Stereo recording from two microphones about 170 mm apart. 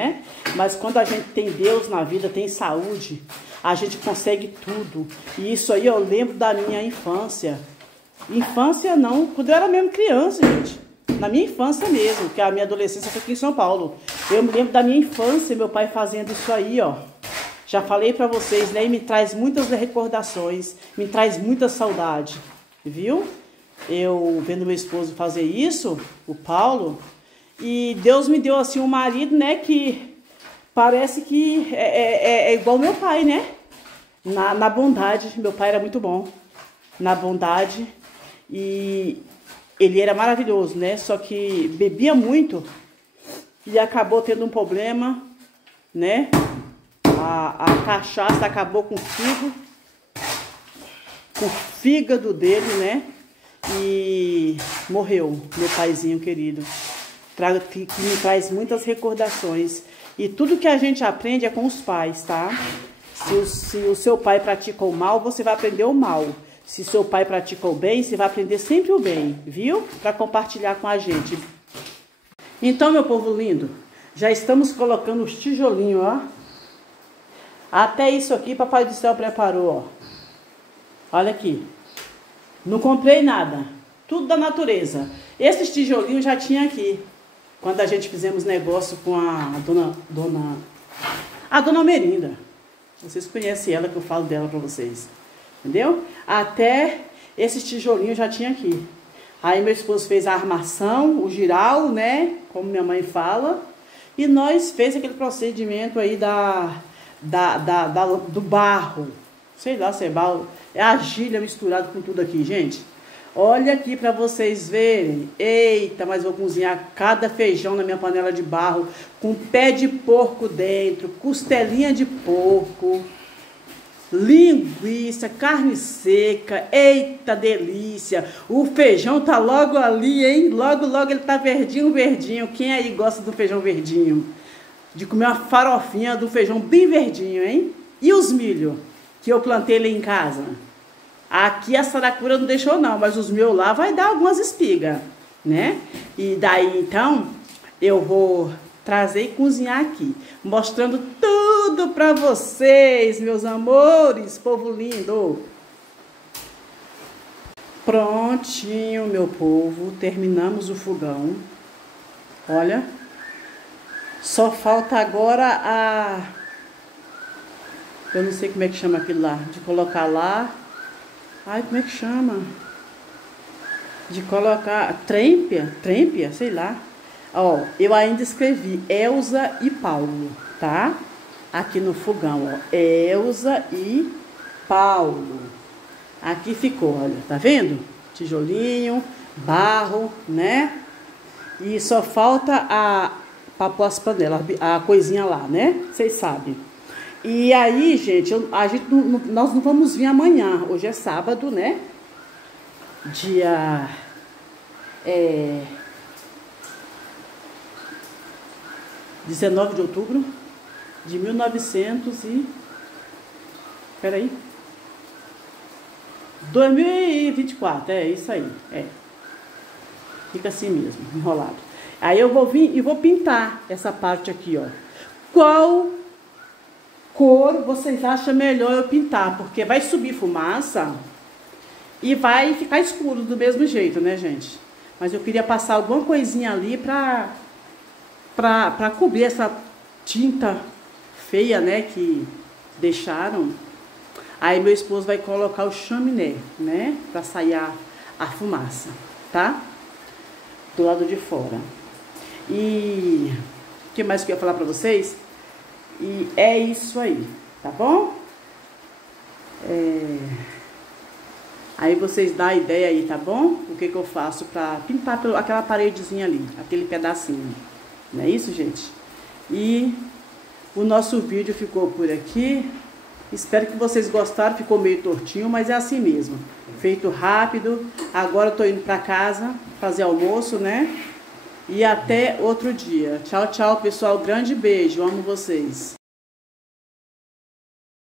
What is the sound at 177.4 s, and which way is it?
Speech, centre (ahead or behind).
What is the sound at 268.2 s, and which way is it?
Speech, 5° right (ahead or behind).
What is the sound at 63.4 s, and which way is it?
Speech, 15° left (ahead or behind).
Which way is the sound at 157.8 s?
Centre (ahead or behind).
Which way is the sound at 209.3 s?
Centre (ahead or behind).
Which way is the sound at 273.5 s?
5° right (ahead or behind).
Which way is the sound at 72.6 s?
5° left (ahead or behind).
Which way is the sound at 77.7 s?
5° left (ahead or behind).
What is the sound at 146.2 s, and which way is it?
Speech, centre (ahead or behind).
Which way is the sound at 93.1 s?
Centre (ahead or behind).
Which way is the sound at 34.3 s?
15° left (ahead or behind).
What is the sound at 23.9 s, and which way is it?
Speech, 5° left (ahead or behind).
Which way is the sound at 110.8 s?
5° left (ahead or behind).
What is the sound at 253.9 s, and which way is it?
Speech, centre (ahead or behind).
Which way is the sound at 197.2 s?
Centre (ahead or behind).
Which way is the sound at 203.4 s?
5° right (ahead or behind).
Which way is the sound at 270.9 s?
5° right (ahead or behind).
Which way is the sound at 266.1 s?
5° right (ahead or behind).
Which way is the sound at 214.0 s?
10° right (ahead or behind).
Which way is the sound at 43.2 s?
10° left (ahead or behind).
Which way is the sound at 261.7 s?
10° right (ahead or behind).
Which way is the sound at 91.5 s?
5° left (ahead or behind).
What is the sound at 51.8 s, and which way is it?
Speech, 5° left (ahead or behind).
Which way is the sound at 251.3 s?
10° left (ahead or behind).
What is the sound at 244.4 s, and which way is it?
Speech, centre (ahead or behind).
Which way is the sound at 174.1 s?
Centre (ahead or behind).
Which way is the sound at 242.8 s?
Centre (ahead or behind).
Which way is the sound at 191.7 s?
Centre (ahead or behind).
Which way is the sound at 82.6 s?
10° left (ahead or behind).